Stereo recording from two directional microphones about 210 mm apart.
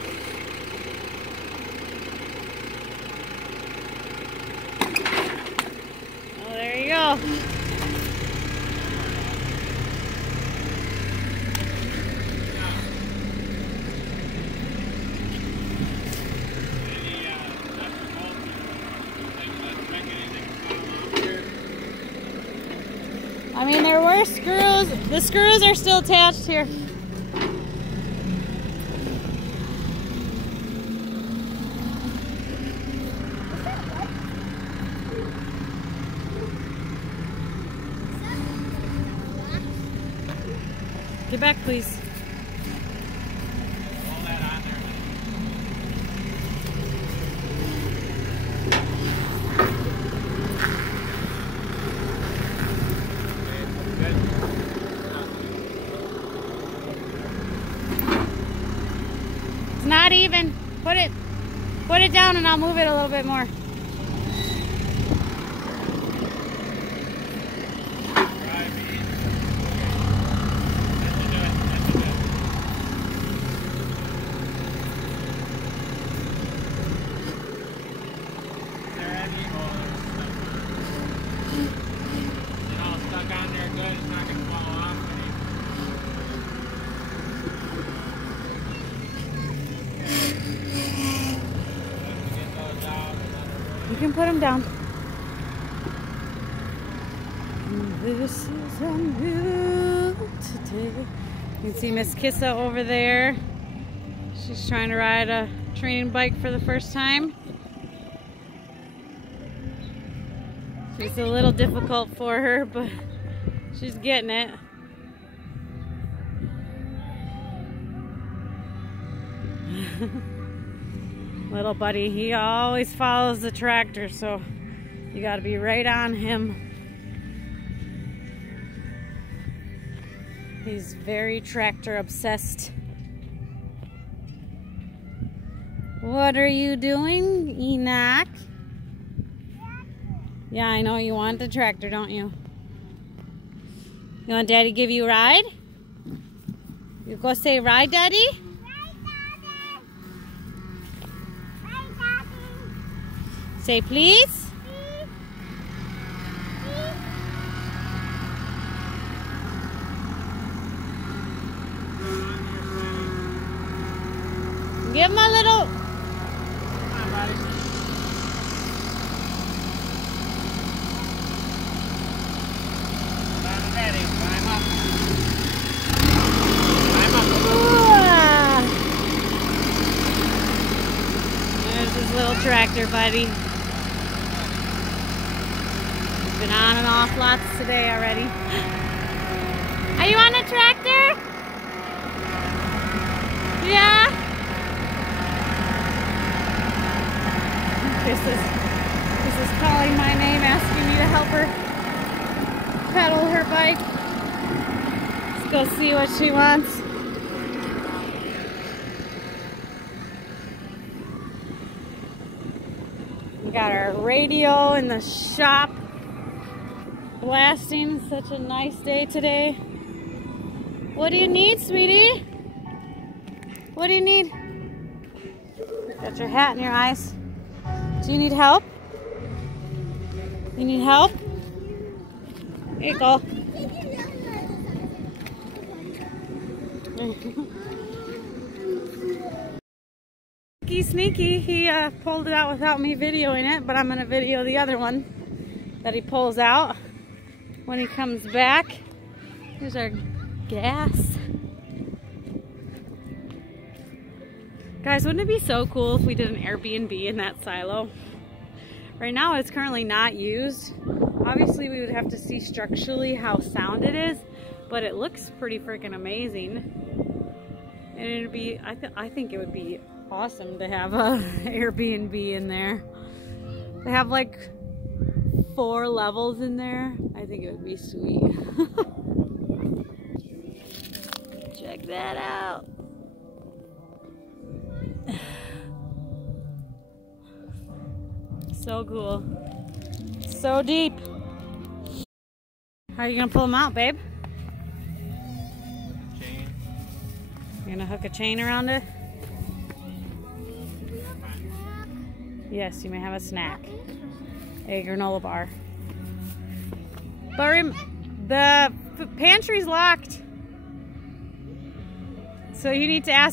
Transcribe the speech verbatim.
Oh, there you go. I mean, there were screws. The screws are still attached here. Get back, please. Roll that on there. It's not even. Put it, put it down, and I'll move it a little bit more. You can put them down. This is unreal today. You can see Miss Kissa over there. She's trying to ride a training bike for the first time. It's a little difficult for her, but she's getting it. Little buddy, he always follows the tractor, so you got to be right on him. He's very tractor obsessed. What are you doing, Enoch? Yeah, I know you want the tractor, don't you? You want Daddy to give you a ride? You go say ride, Daddy? Say please. Please. Give him a little. Come on, buddy. Daddy, climb up. Climb up. Ooh. There's his little tractor buddy. He's been on and off lots today already. Are you on a tractor? Yeah? Chris is, Chris is calling my name, asking me to help her pedal her bike. Let's go see what she wants. We got our radio in the shop blasting. Such a nice day today. What do you need, sweetie? What do you need? Got your hat in your eyes. Do you need help? You need help? Here you go. Sneaky, sneaky. He uh, pulled it out without me videoing it, but I'm going to video the other one that he pulls out when he comes back. Here's our gas. Guys, wouldn't it be so cool if we did an Airbnb in that silo? Right now it's currently not used. Obviously we would have to see structurally how sound it is, but it looks pretty freaking amazing. And it'd be, I, th I think it would be awesome to have a Airbnb in there. They have like four levels in there. I think it would be sweet. Check that out. So cool. So deep. How are you gonna pull them out, babe? Chain. You're gonna hook a chain around it? Yes, you may have a snack. A granola bar. But rem the pantry's locked. So you need to ask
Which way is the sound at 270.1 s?
25° left (ahead or behind).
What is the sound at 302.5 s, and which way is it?
Speech, 10° left (ahead or behind).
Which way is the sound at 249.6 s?
Centre (ahead or behind).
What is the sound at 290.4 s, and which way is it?
A woman's voice, centre (ahead or behind).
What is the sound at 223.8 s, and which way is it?
Speech, 15° left (ahead or behind).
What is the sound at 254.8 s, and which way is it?
Speech, 10° left (ahead or behind).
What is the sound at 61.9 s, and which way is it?
Speech, 10° left (ahead or behind).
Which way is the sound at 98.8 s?
10° left (ahead or behind).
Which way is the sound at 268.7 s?
5° left (ahead or behind).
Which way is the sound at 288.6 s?
Centre (ahead or behind).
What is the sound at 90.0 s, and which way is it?
Vehicle, 45° left (ahead or behind).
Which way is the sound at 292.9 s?
20° left (ahead or behind).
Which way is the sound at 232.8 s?
35° left (ahead or behind).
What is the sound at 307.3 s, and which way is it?
Speech, 15° left (ahead or behind).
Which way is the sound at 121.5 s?
10° left (ahead or behind).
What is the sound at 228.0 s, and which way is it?
Speech, 15° left (ahead or behind).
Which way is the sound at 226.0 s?
10° left (ahead or behind).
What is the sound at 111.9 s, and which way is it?
Speech, 5° left (ahead or behind).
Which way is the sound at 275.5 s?
20° left (ahead or behind).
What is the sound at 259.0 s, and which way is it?
Speech, 10° left (ahead or behind).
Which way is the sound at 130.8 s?
15° left (ahead or behind).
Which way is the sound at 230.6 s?
25° left (ahead or behind).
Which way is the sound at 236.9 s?
20° left (ahead or behind).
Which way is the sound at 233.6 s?
45° left (ahead or behind).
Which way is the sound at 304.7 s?
15° left (ahead or behind).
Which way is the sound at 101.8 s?
15° left (ahead or behind).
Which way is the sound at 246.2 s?
15° left (ahead or behind).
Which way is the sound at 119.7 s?
5° left (ahead or behind).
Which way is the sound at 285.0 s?
Centre (ahead or behind).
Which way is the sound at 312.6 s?
10° left (ahead or behind).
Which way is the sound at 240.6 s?
5° left (ahead or behind).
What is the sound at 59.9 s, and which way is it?
Vehicle, 10° left (ahead or behind).